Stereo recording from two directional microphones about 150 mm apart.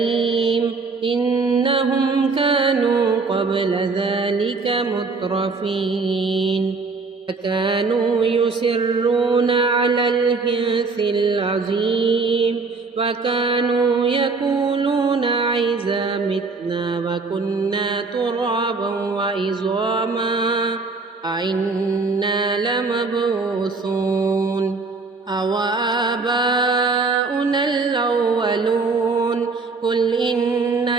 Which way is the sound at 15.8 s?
35° right (ahead or behind).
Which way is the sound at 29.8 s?
30° right (ahead or behind).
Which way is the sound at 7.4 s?
35° right (ahead or behind).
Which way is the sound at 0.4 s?
35° right (ahead or behind).